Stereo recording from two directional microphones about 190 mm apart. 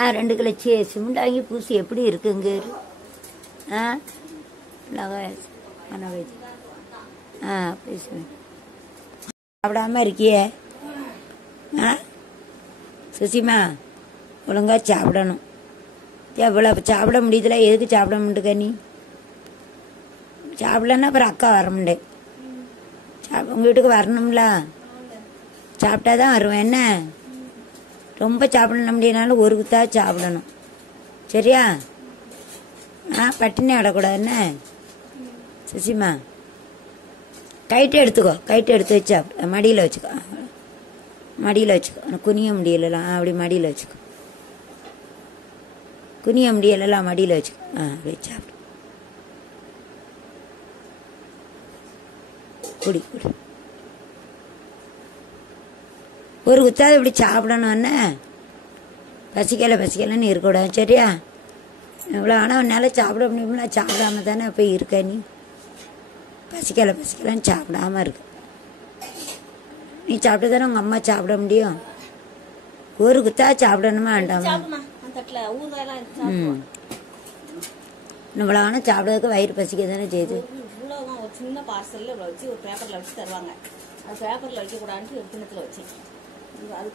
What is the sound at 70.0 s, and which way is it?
A woman's voice, 60° left (ahead or behind).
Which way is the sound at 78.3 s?
60° left (ahead or behind).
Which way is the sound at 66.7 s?
55° left (ahead or behind).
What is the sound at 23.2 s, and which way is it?
A woman's voice, 45° left (ahead or behind).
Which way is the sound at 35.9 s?
50° left (ahead or behind).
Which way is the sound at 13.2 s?
45° left (ahead or behind).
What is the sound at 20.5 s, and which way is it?
A woman's voice, 45° left (ahead or behind).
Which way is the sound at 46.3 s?
50° left (ahead or behind).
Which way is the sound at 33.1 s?
50° left (ahead or behind).